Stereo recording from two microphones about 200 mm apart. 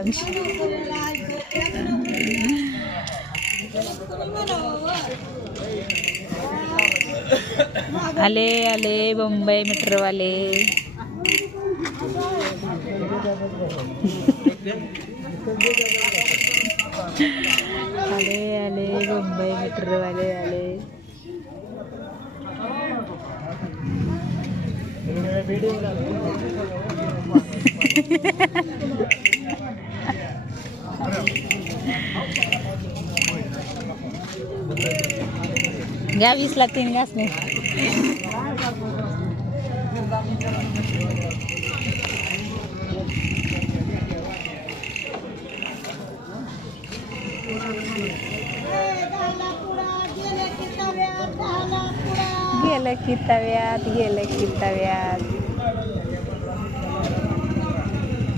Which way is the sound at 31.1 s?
60° left (ahead or behind).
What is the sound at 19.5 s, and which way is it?
Speech, 15° right (ahead or behind).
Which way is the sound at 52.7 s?
5° left (ahead or behind).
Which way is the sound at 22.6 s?
45° left (ahead or behind).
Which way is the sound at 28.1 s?
5° left (ahead or behind).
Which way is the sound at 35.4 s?
55° left (ahead or behind).